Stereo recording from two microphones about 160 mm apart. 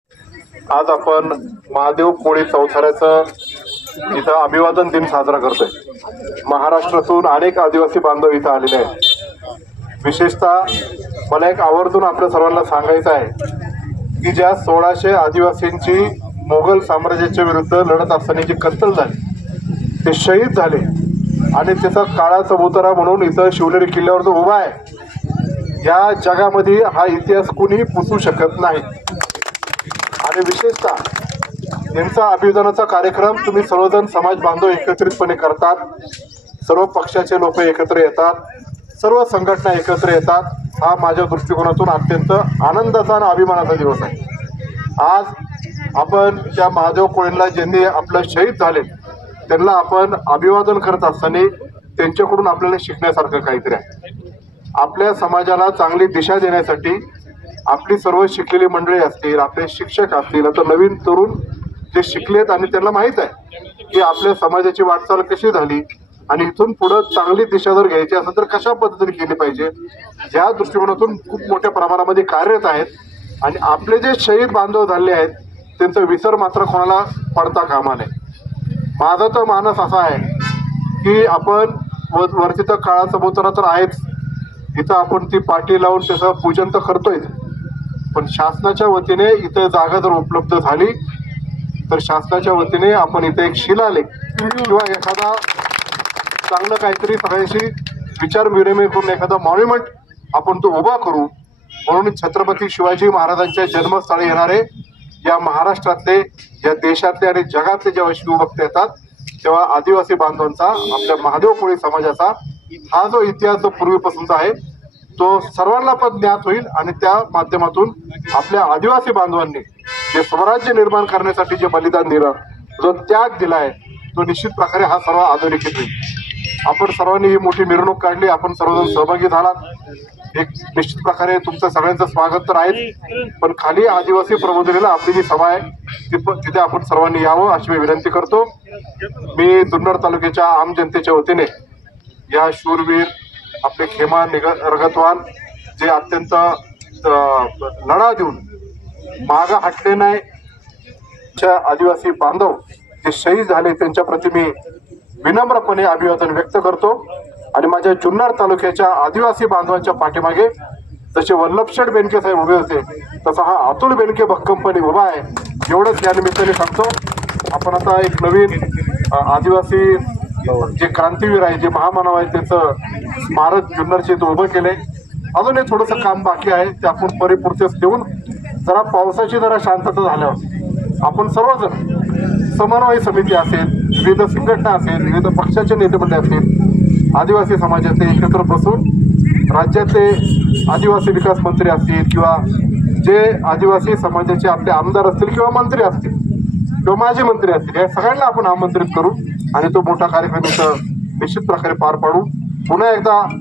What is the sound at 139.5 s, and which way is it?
A man's voice, centre (ahead or behind).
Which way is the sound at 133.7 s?
Centre (ahead or behind).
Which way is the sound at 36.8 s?
Centre (ahead or behind).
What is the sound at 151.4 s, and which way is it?
A man's voice, 5° left (ahead or behind).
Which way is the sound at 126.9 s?
Centre (ahead or behind).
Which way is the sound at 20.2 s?
5° right (ahead or behind).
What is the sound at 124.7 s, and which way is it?
A man's voice, 5° left (ahead or behind).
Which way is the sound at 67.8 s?
5° left (ahead or behind).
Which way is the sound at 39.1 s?
5° right (ahead or behind).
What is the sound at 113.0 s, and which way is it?
A man's voice, 5° left (ahead or behind).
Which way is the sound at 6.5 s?
Centre (ahead or behind).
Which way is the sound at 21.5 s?
Centre (ahead or behind).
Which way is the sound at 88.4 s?
5° left (ahead or behind).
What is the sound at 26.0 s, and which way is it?
Speech, 5° right (ahead or behind).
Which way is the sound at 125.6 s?
45° right (ahead or behind).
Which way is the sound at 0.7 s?
5° left (ahead or behind).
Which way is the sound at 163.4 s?
10° left (ahead or behind).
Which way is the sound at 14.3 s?
10° right (ahead or behind).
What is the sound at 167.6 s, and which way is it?
A man's voice, centre (ahead or behind).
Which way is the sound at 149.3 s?
Centre (ahead or behind).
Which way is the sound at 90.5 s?
5° left (ahead or behind).